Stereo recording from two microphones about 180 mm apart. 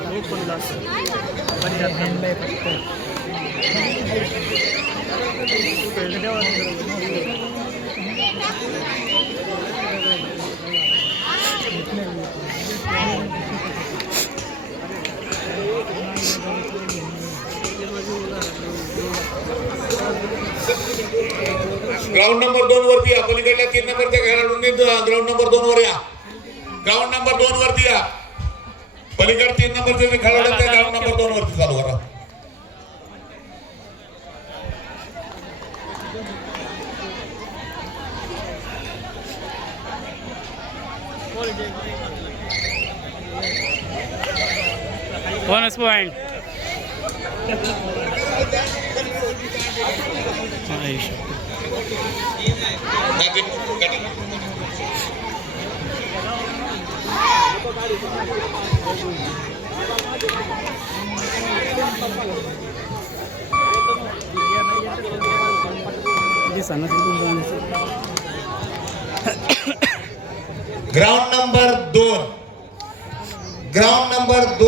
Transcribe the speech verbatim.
Ground number दोन वरती या. पलीकडल्या तीन नंबरच्या खेळाडूंनी ग्राउंड नंबर दोन वर या. ग्राउंड नंबर दोन वरती या. पलीकडे तीन नंबरचे खेळाडू ग्राउंड नंबर दोन वरती चालू करा. बोनस पॉइंट ग्राउंड नंबर दोन ग्राउंड नंबर दोन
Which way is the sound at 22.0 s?
60° left (ahead or behind).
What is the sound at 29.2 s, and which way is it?
A man's voice, 90° left.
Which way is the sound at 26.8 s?
90° left.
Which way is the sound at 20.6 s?
25° left (ahead or behind).